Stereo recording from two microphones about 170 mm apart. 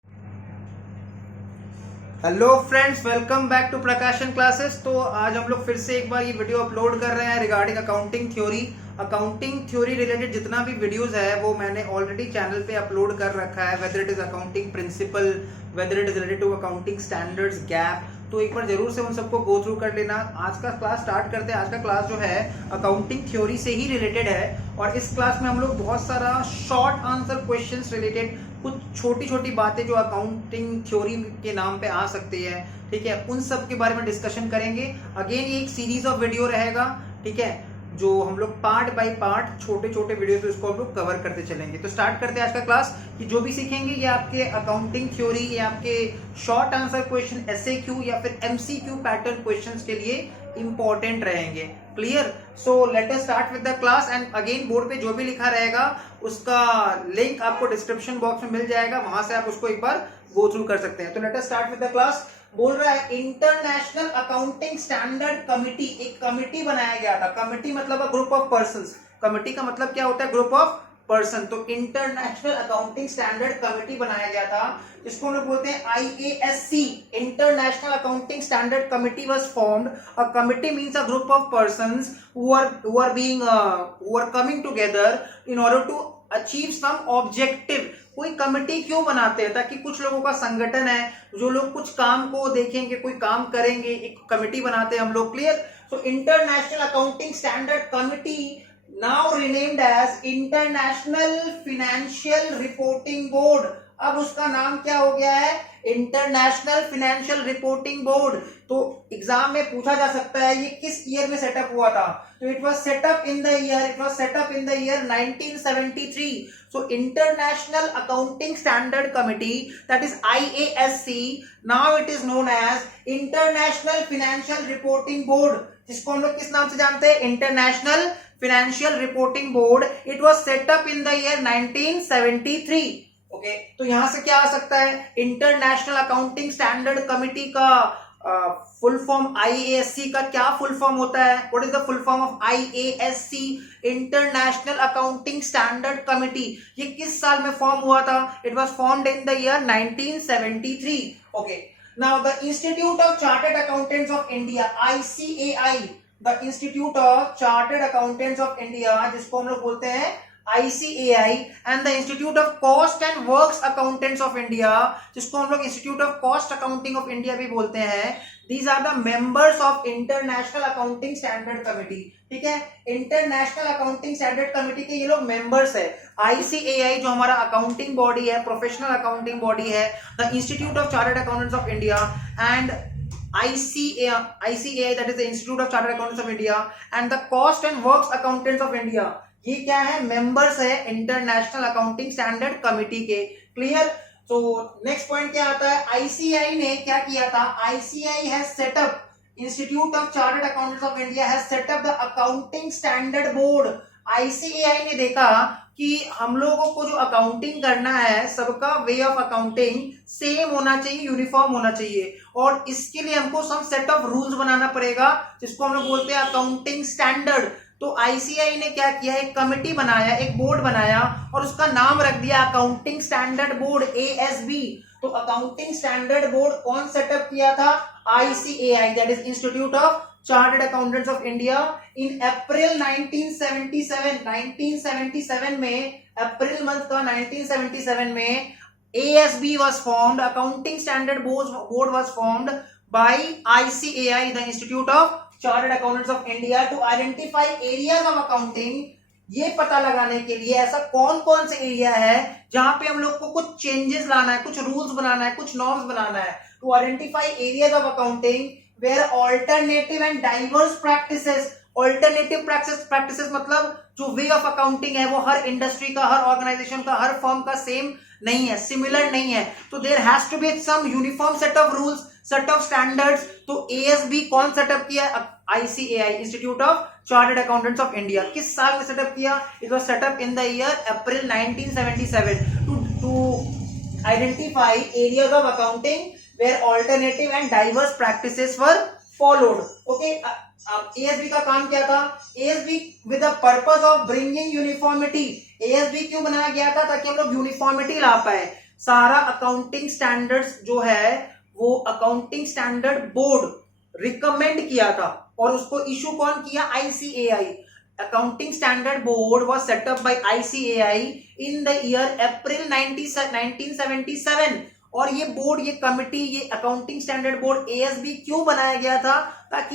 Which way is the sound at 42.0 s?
5° right (ahead or behind).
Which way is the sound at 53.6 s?
Centre (ahead or behind).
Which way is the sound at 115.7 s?
20° left (ahead or behind).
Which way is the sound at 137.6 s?
5° left (ahead or behind).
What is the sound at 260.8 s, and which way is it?
A woman's voice, centre (ahead or behind).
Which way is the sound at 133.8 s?
30° left (ahead or behind).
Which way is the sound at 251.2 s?
15° left (ahead or behind).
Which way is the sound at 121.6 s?
5° left (ahead or behind).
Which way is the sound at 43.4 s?
10° left (ahead or behind).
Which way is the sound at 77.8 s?
25° left (ahead or behind).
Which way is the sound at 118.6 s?
5° right (ahead or behind).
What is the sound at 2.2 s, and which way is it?
A man's voice, 10° left (ahead or behind).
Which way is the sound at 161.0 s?
15° left (ahead or behind).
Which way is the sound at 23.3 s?
Centre (ahead or behind).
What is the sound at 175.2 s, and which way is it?
A woman's voice, 20° left (ahead or behind).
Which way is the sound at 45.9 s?
5° right (ahead or behind).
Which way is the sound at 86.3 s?
10° left (ahead or behind).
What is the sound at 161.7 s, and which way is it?
A woman's voice, centre (ahead or behind).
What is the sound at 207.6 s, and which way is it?
A woman's voice, centre (ahead or behind).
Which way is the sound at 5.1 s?
5° right (ahead or behind).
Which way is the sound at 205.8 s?
Centre (ahead or behind).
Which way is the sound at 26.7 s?
Centre (ahead or behind).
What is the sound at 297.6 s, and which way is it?
A woman's voice, 10° left (ahead or behind).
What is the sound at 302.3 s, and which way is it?
A woman's voice, 5° left (ahead or behind).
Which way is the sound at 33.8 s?
Centre (ahead or behind).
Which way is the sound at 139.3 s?
Centre (ahead or behind).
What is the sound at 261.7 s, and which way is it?
A woman's voice, 15° left (ahead or behind).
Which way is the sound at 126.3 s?
20° left (ahead or behind).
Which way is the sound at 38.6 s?
Centre (ahead or behind).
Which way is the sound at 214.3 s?
5° left (ahead or behind).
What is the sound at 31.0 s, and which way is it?
A woman's voice, centre (ahead or behind).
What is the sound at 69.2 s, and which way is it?
Speech, centre (ahead or behind).